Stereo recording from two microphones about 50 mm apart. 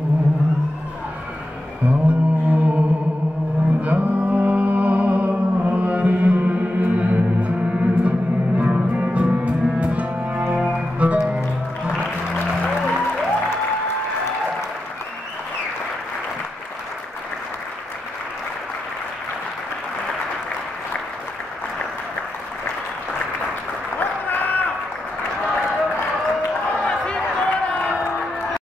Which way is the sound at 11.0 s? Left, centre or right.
Right.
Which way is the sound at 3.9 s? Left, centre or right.
Right.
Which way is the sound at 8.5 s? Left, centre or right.
Right.